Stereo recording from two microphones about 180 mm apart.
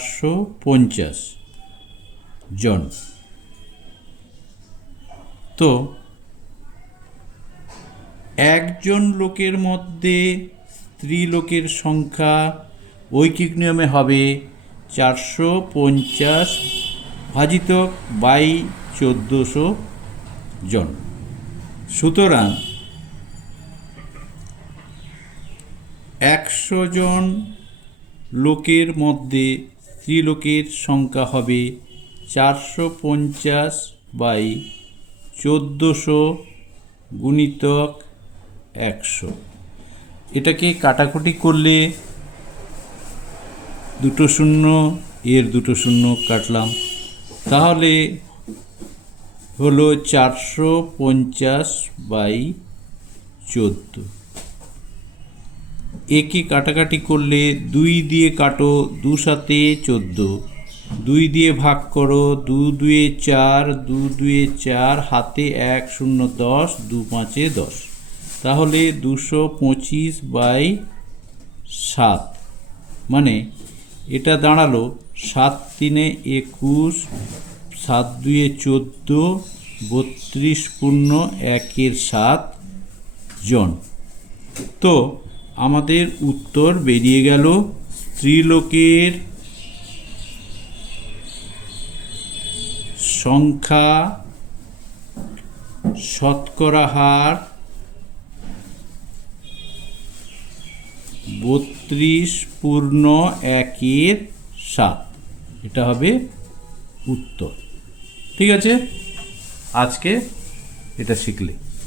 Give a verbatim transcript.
চারশো পঞ্চাশ জন। তো একজন লোকের মধ্যে স্ত্রী লোকের সংখ্যা ঐকিক নিয়মে হবে চারশো পঞ্চাশ ভাজিত বাই চোদ্দোশো জন। সুতরাং একশো জন লোকের মধ্যে স্ত্রী লোকের সংখ্যা হবে চারশো পঞ্চাশ বাই চোদ্দোশো গুণিতক একশো। এটাকে কাটাকুটি করলে দুটো শূন্য এর দুটো শূন্য কাটলাম, তাহলে হলো চারশো পঞ্চাশ বাই চোদ্দো। একে কাটাকাটি করলে দুই দিয়ে কাটো, দু সাতে চোদ্দো, দুই দিয়ে ভাগ করো, দু দুয়ে চার, দু দুয়ে চার, হাতে এক শূন্য দশ, দু পাঁচে দশ, তাহলে দুশো পঁচিশ বাই সাত, মানে এটা দাঁড়ালো সাত তিনে একুশ, সাত দুয়ে চোদ্দো, বত্রিশ পূর্ণ একের সাত জন। তো আমাদের উত্তর বেরিয়ে গেল স্ত্রীলোকের সংখ্যা শতকরা হার বত্রিশ পূর্ণ একের সাত, এটা হবে উত্তর। ঠিক আছে, আজকে এটা শিখলে।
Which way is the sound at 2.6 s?
45° left (ahead or behind).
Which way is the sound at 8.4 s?
45° left (ahead or behind).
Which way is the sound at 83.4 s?
35° left (ahead or behind).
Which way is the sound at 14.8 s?
40° left (ahead or behind).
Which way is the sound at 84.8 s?
40° left (ahead or behind).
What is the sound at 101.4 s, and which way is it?
Speech, 35° left (ahead or behind).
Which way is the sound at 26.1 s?
45° left (ahead or behind).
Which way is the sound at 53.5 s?
35° left (ahead or behind).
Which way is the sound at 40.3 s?
30° left (ahead or behind).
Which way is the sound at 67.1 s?
40° left (ahead or behind).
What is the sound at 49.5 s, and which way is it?
Mantra, 35° left (ahead or behind).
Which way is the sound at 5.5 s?
45° left (ahead or behind).